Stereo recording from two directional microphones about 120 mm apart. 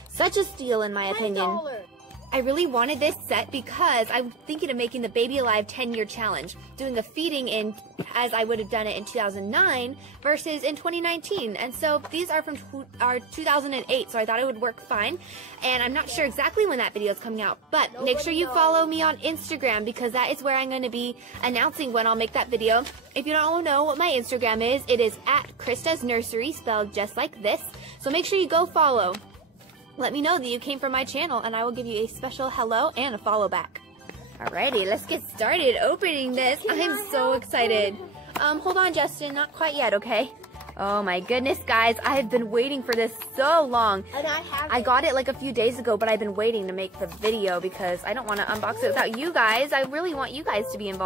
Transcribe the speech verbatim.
Such a steal, in my opinion. I really wanted this set because I'm thinking of making the Baby Alive ten year challenge, doing a feeding in as I would have done it in two thousand nine versus in twenty nineteen. And so these are from are two thousand eight, so I thought it would work fine. And I'm not sure exactly when that video is coming out, but Nobody make sure you knows. follow me on Instagram because that is where I'm going to be announcing when I'll make that video. If you don't know what my Instagram is, it is at Krista's Nursery, spelled just like this. So make sure you go follow. Let me know that you came from my channel, and I will give you a special hello and a follow back. Alrighty, let's get started opening this. I'm so excited. Um, hold on, Justin. Not quite yet, okay? Oh my goodness, guys. I have been waiting for this so long. And I have I got it like a few days ago, but I've been waiting to make the video because I don't want to unbox it without you guys. I really want you guys to be involved.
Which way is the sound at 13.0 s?
65° right (ahead or behind).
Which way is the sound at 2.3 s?
55° right (ahead or behind).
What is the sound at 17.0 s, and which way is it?
A woman's voice, 70° right (ahead or behind).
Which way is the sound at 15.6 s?
75° right (ahead or behind).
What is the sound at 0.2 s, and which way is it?
A woman's voice, 40° right (ahead or behind).